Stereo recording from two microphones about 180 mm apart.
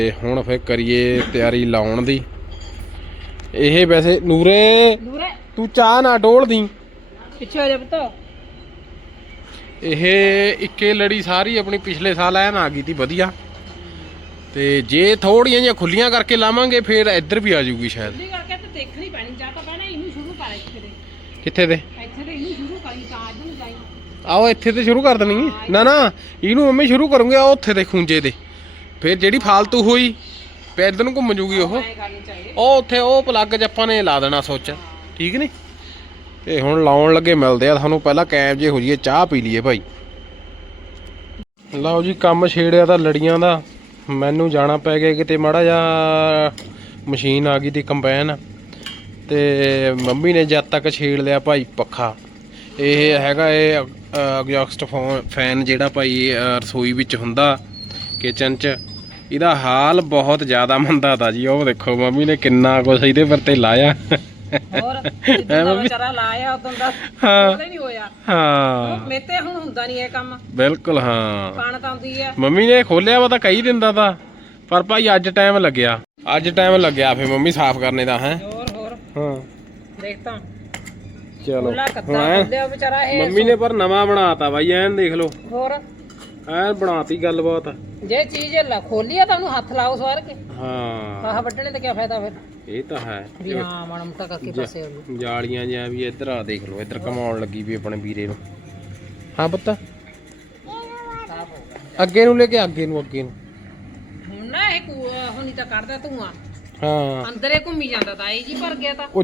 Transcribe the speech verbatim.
ਤੇ ਹੁਣ ਫਿਰ ਕਰੀਏ ਤਿਆਰੀ ਲਾਉਣ ਦੀ। ਇਹ ਵੈਸੇ ਨੂਰੇ ਤੂੰ ਚਾਹ ਨਾ ਡੋਲਦੀ, ਪਿੱਛੇ ਹੋ ਜਾ ਪੁੱਤ। ਇਹ ਇੱਕੇ ਲੜੀ ਸਾਰੀ ਆਪਣੀ ਪਿਛਲੇ ਸਾਲ ਐਨ ਆ ਗਈ ਤੀ ਵਧੀਆ, ਤੇ ਜੇ ਥੋੜੀਆਂ ਜਿਹੀਆਂ ਖੁੱਲੀਆਂ ਕਰਕੇ ਲਾਵਾਂਗੇ ਫਿਰ ਇੱਧਰ ਵੀ ਆ ਜਾਊਗੀ ਸ਼ਾਇਦ। ਖੁੱਲੀ ਕਰਕੇ ਤੇ ਦੇਖਣੀ ਪੈਣੀ, ਜਾਂ ਤਾਂ ਪਹਿਲਾਂ ਇਹਨੂੰ ਸ਼ੁਰੂ ਕਰ ਇੱਥੇ ਦੇ। ਕਿੱਥੇ ਦੇ? ਇੱਥੇ ਤੇ ਇਹਨੂੰ ਸ਼ੁਰੂ ਕਰੀ ਤਾਂ ਅੱਜ ਨੂੰ ਜਾਈ। ਆਓ ਇੱਥੇ ਤੇ ਸ਼ੁਰੂ ਕਰ ਦੇਣੀ। ਨਾ ਨਾ ਇਹਨੂੰ ਮੰਮੀ ਸ਼ੁਰੂ ਕਰੂੰਗੇ ਆ ਉੱਥੇ ਦੇ ਖੂੰਜੇ ਦੇ, ਫਿਰ ਜਿਹੜੀ ਫਾਲਤੂ ਹੋਈ ਫਿਰ ਇੱਧਰ ਨੂੰ ਘੁੰਮ ਜੂਗੀ ਉਹ ਉਹ ਉੱਥੇ ਉਹ ਪਲੱਗ 'ਚ ਆਪਾਂ ਨੇ ਲਾ ਦੇਣਾ ਸੁੱਚ, ਠੀਕ ਨੀ। ਤੇ ਹੁਣ ਲਾਉਣ ਲੱਗੇ ਮਿਲਦੇ ਆ ਤੁਹਾਨੂੰ, ਪਹਿਲਾਂ ਕੈਬ ਜੇ ਹੋ ਜਾਈਏ, ਚਾਹ ਪੀ ਲਈਏ ਭਾਈ। ਲਓ ਜੀ ਕੰਮ ਛੇੜਿਆ ਤਾਂ ਲੜੀਆਂ ਦਾ, ਮੈਨੂੰ ਜਾਣਾ ਪੈ ਗਿਆ ਕਿਤੇ ਮਾੜਾ ਜਿਹਾ, ਮਸ਼ੀਨ ਆ ਗਈ ਤੀ ਕੰਬਾਈਨ, ਤੇ ਮੰਮੀ ਨੇ ਜਦ ਤੱਕ ਛੇੜ ਲਿਆ ਭਾਈ ਪੱਖਾ। ਇਹ ਹੈਗਾ ਇਹ ਐਗਜ਼ੌਸਟ ਫੈਨ ਜਿਹੜਾ ਭਾਈ ਰਸੋਈ ਵਿੱਚ ਹੁੰਦਾ ਕਿਚਨ 'ਚ, ਇਹਦਾ ਹਾਲ ਬਹੁਤ ਜ਼ਿਆਦਾ ਮੰਦਾ ਤਾ ਜੀ। ਉਹ ਦੇਖੋ ਮੰਮੀ ਨੇ ਕਿੰਨਾ ਕੁਛ ਇਹਦੇ ਪਰ ਤੇ ਲਾਇਆ। ਹੋਰ ਵਿਚਾਰਾ ਲਾਇਆ ਉਦੋਂ ਦਾ ਉਹਦੇ ਨਹੀਂ ਹੋਇਆ। ਹਾਂ ਮੇਤੇ ਹੁਣ ਹੁੰਦਾ ਨਹੀਂ ਇਹ ਕੰਮ ਬਿਲਕੁਲ। ਹਾਂ ਕਾਣਤ ਆਉਂਦੀ ਆ। ਮੰਮੀ ਨੇ ਖੋਲਿਆ ਵਾ ਤਾਂ ਕਹੀ ਦਿੰਦਾ ਤਾ, ਪਰ ਭਾਈ ਅੱਜ ਟਾਈਮ ਲੱਗਿਆ, ਅੱਜ ਟਾਈਮ ਲੱਗਿਆ ਫਿਰ ਮੰਮੀ ਸਾਫ਼ ਕਰਨੇ ਦਾ। ਹੈ ਹੋਰ ਹੋਰ ਹਾਂ ਦੇਖ ਤਾਂ ਚਲੋ ਮੰਮੀ ਨੇ ਪਰ ਨਵਾਂ ਬਣਾਤਾ ਬਾਈ, ਐਨ ਦੇਖ ਲਓ। ਹੋਰ ਐਨ ਬਣਾਤੀ ਗੱਲਬਾਤ। ਜੇ ਚੀਜ਼ ਖੋਲੀ ਆ ਤਾਂ ਉਹਨੂੰ ਹੱਥ ਲਾਓ ਸਵਾਰ ਕੇ। ਹਾਂ ਆਹ ਵੱਢਣੇ ਦਾ ਕੀ ਫਾਇਦਾ ਫਿਰ? ਇਹ ਤਾਂ ਹੈ ਵੀ ਹਾਂ ਮਾੜਾ ਮੋਟਾ ਕਰਕੇ ਪਾਸੇ ਹੋ ਜਾਲੀਆਂ ਜਿਹਾ ਵੀ ਇੱਧਰ ਆ ਦੇਖ ਲਓ, ਇੱਧਰ ਘਮਾਉਣ ਲੱਗੀ ਵੀ ਆਪਣੇ ਵੀਰੇ ਨੂੰ। ਹਾਂ ਪੁੱਤ ਅੱਗੇ ਨੂੰ ਲੈ ਕੇ ਅੱਗੇ ਨੂੰ ਅੱਗੇ ਨੂੰ ਹੁਣ ਨਾ ਇਹ ਹੁਣੀ ਤਾਂ ਕੱਢਦਾ ਧੂਆਂ। ਹਾਂ ਅੰਦਰੇ ਘੁੰਮੀ ਜਾਂਦਾ ਤਾਂ ਇਹ ਜੀ ਭਰ ਗਿਆ ਤਾਂ।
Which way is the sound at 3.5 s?
5° left (ahead or behind).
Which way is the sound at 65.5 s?
5° left (ahead or behind).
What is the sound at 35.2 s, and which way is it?
Speech, 15° left (ahead or behind).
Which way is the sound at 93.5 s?
20° left (ahead or behind).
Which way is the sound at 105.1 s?
85° left.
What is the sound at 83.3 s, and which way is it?
Speech, 5° left (ahead or behind).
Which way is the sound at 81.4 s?
10° left (ahead or behind).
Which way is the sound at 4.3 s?
40° left (ahead or behind).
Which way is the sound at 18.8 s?
55° left (ahead or behind).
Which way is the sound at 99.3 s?
10° left (ahead or behind).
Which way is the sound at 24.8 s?
15° left (ahead or behind).